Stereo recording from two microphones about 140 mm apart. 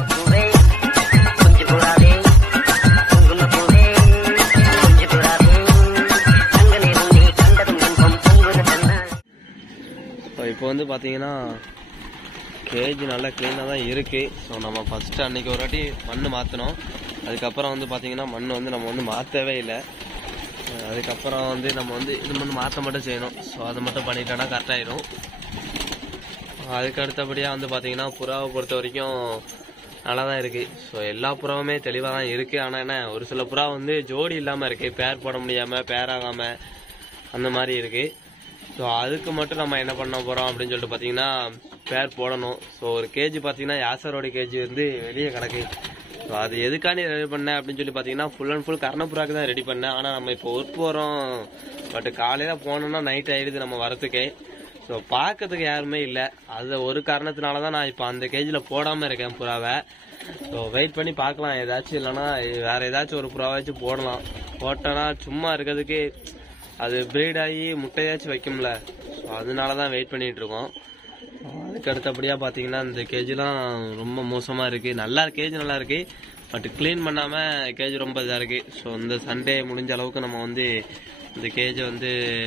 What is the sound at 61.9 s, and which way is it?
Speech, 30° left (ahead or behind).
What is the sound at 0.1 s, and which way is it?
Music, centre (ahead or behind).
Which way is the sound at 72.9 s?
10° right (ahead or behind).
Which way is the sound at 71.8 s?
30° left (ahead or behind).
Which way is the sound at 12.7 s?
5° left (ahead or behind).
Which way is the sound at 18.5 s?
10° left (ahead or behind).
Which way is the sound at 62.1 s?
15° left (ahead or behind).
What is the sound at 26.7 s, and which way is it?
A man's voice, centre (ahead or behind).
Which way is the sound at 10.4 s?
35° left (ahead or behind).